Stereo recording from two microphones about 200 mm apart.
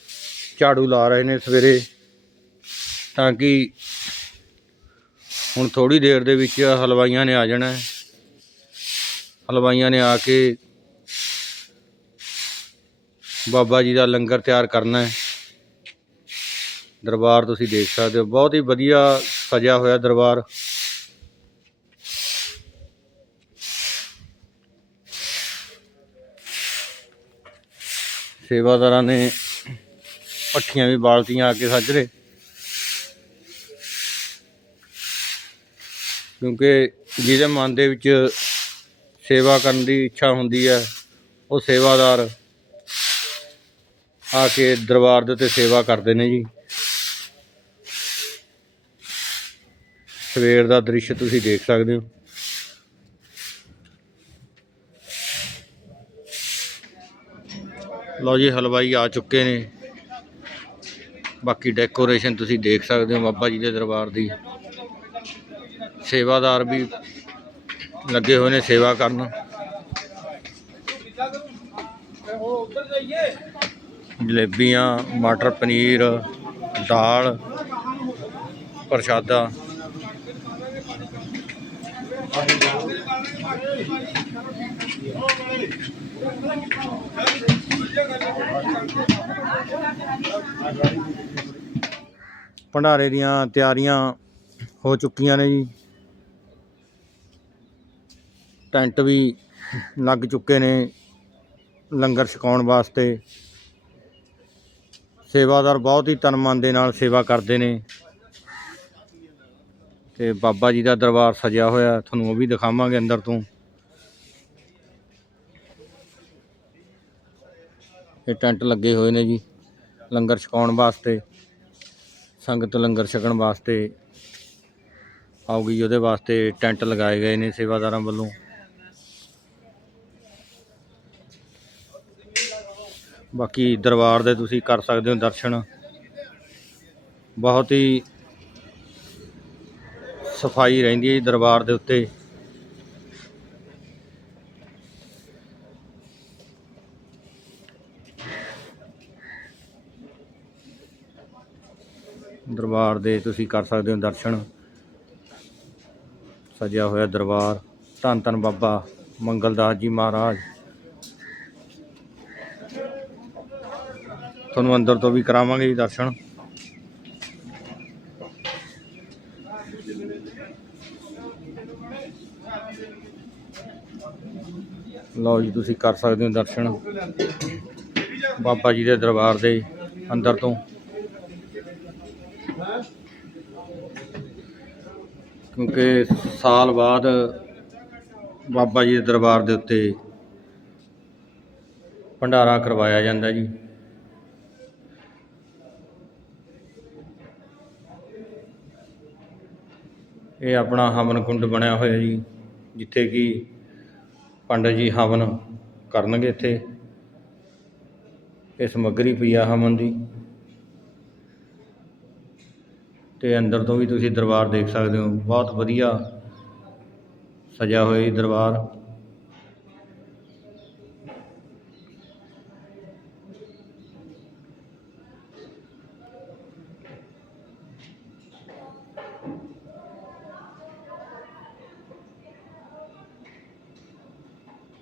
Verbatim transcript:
ਝਾੜੂ ਲਾ ਰਹੇ ਨੇ ਸਵੇਰੇ, ਤਾਂ ਕਿ ਹੁਣ ਥੋੜ੍ਹੀ ਦੇਰ ਦੇ ਵਿੱਚ ਹਲਵਾਈਆਂ ਨੇ ਆ ਜਾਣਾ। ਹਲਵਾਈਆਂ ਨੇ ਆ ਕੇ ਬਾਬਾ ਜੀ ਦਾ ਲੰਗਰ ਤਿਆਰ ਕਰਨਾ ਹੈ। ਦਰਬਾਰ ਤੁਸੀਂ ਦੇਖ ਸਕਦੇ ਹੋ, ਬਹੁਤ ਹੀ ਵਧੀਆ ਸਜਿਆ ਹੋਇਆ ਦਰਬਾਰ। ਸੇਵਾਦਾਰਾਂ ਨੇ ਭੱਠੀਆਂ ਵੀ ਬਾਲਤੀਆਂ ਆ ਕੇ ਸਾਜਰੇ, ਕਿਉਂਕਿ ਜਿਹਦੇ ਮਨ ਦੇ ਵਿੱਚ ਸੇਵਾ ਕਰਨ ਦੀ ਇੱਛਾ ਹੁੰਦੀ ਹੈ ਉਹ ਸੇਵਾਦਾਰ ਆ ਕੇ ਦਰਬਾਰ ਦੇ ਉੱਤੇ ਸੇਵਾ ਕਰਦੇ ਨੇ ਜੀ। ਸਵੇਰ ਦਾ ਦ੍ਰਿਸ਼ ਤੁਸੀਂ ਦੇਖ ਸਕਦੇ ਹੋ। ਲਓ ਜੀ, ਹਲਵਾਈ ਆ ਚੁੱਕੇ ਨੇ। ਬਾਕੀ ਡੈਕੋਰੇਸ਼ਨ ਤੁਸੀਂ ਦੇਖ ਸਕਦੇ ਹੋ ਬਾਬਾ ਜੀ ਦੇ ਦਰਬਾਰ ਦੀ। ਸੇਵਾਦਾਰ ਵੀ ਲੱਗੇ ਹੋਏ ਨੇ ਸੇਵਾ ਕਰਨ। ਜਲੇਬੀਆਂ, ਮਟਰ ਪਨੀਰ, ਦਾਲ, ਪ੍ਰਸ਼ਾਦਾ। ਭੰਡਾਰੇ ਦੀਆਂ ਤਿਆਰੀਆਂ ਹੋ ਚੁੱਕੀਆਂ ਨੇ ਜੀ। ਟੈਂਟ ਵੀ ਲੱਗ ਚੁੱਕੇ ਨੇ ਲੰਗਰ ਛਕਾਉਣ ਵਾਸਤੇ। ਸੇਵਾਦਾਰ ਬਹੁਤ ਹੀ ਤਨ ਮਨ ਦੇ ਨਾਲ ਸੇਵਾ ਕਰਦੇ ਨੇ ਤੇ ਬਾਬਾ ਜੀ ਦਾ ਦਰਬਾਰ ਸਜਿਆ ਹੋਇਆ, ਤੁਹਾਨੂੰ ਉਹ ਵੀ ਦਿਖਾਵਾਂਗੇ ਅੰਦਰ ਤੋਂ। ਇਹ ਟੈਂਟ ਲੱਗੇ ਹੋਏ ਨੇ ਜੀ ਲੰਗਰ ਛਕਾਉਣ ਵਾਸਤੇ। ਸੰਗਤ ਲੰਗਰ ਛਕਣ ਵਾਸਤੇ ਆਊਗੀ, ਉਹਦੇ ਵਾਸਤੇ ਟੈਂਟ ਲਗਾਏ ਗਏ ਨੇ ਸੇਵਾਦਾਰਾਂ ਵੱਲੋਂ। ਬਾਕੀ ਦਰਬਾਰ ਦੇ ਤੁਸੀਂ ਕਰ ਸਕਦੇ ਹੋ ਦਰਸ਼ਨ। ਬਹੁਤ ਹੀ ਸਫਾਈ ਰਹਿੰਦੀ ਹੈ ਜੀ ਦਰਬਾਰ ਦੇ ਉੱਤੇ। ਦਰਬਾਰ ਦੇ ਤੁਸੀਂ ਕਰ ਸਕਦੇ ਹੋ ਦਰਸ਼ਨ। ਸਜਿਆ ਹੋਇਆ ਦਰਬਾਰ। ਧੰਨ ਧੰਨ ਬਾਬਾ ਮੰਗਲਦਾਸ ਜੀ ਮਹਾਰਾਜ। ਤੁਹਾਨੂੰ ਅੰਦਰ ਤੋਂ ਵੀ ਕਰਾਵਾਂਗੇ ਜੀ ਦਰਸ਼ਨ। ਲਓ ਜੀ, ਤੁਸੀਂ ਕਰ ਸਕਦੇ ਹੋ ਦਰਸ਼ਨ ਬਾਬਾ ਜੀ ਦੇ ਦਰਬਾਰ ਦੇ ਅੰਦਰ ਤੋਂ, ਕਿਉਂਕਿ ਸਾਲ ਬਾਅਦ ਬਾਬਾ ਜੀ ਦੇ ਦਰਬਾਰ ਦੇ ਉੱਤੇ ਭੰਡਾਰਾ ਕਰਵਾਇਆ ਜਾਂਦਾ ਜੀ। ਇਹ ਆਪਣਾ ਹਵਨ ਕੁੰਡ ਬਣਿਆ ਹੋਇਆ ਜੀ, ਜਿੱਥੇ ਕਿ ਪੰਡਤ ਜੀ ਹਵਨ ਕਰਨਗੇ। ਇੱਥੇ ਇਹ ਸਮੱਗਰੀ ਪਈ ਆ ਹਵਨ ਦੀ। ਤੇ ਅੰਦਰ ਤੋਂ ਵੀ ਤੁਸੀਂ ਦਰਬਾਰ ਦੇਖ ਸਕਦੇ ਹੋ, ਬਹੁਤ ਵਧੀਆ ਸਜਿਆ ਹੋਇਆ ਜੀ ਦਰਬਾਰ।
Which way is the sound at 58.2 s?
Centre (ahead or behind).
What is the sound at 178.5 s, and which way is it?
Speech, 5° left (ahead or behind).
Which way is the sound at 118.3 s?
20° left (ahead or behind).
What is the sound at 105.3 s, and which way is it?
Speech, 20° left (ahead or behind).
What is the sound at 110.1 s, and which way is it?
Speech, centre (ahead or behind).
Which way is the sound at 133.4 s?
5° left (ahead or behind).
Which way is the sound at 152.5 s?
5° left (ahead or behind).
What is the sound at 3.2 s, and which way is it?
Speech, 5° right (ahead or behind).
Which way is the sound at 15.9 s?
Centre (ahead or behind).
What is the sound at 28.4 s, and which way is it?
Speech, centre (ahead or behind).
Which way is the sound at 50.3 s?
5° right (ahead or behind).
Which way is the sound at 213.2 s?
5° left (ahead or behind).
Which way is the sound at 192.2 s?
10° left (ahead or behind).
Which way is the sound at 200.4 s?
10° left (ahead or behind).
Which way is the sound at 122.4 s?
25° left (ahead or behind).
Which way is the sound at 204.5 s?
5° left (ahead or behind).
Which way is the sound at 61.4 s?
Centre (ahead or behind).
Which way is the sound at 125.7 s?
Centre (ahead or behind).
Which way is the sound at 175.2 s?
15° left (ahead or behind).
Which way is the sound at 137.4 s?
10° left (ahead or behind).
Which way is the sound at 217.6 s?
5° left (ahead or behind).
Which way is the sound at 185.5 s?
5° left (ahead or behind).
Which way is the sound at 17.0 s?
Centre (ahead or behind).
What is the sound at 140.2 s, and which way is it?
A man's voice, 5° left (ahead or behind).